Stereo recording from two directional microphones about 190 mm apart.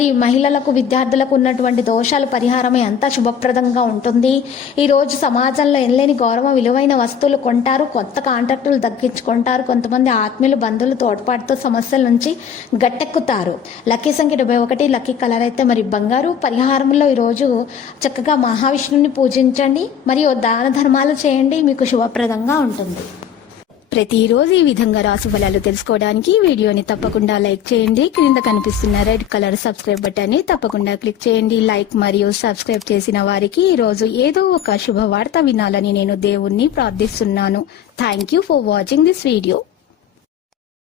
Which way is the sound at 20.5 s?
40° left (ahead or behind).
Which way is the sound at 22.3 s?
15° left (ahead or behind).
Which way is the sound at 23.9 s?
70° left (ahead or behind).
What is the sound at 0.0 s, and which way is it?
A woman's voice, 35° left (ahead or behind).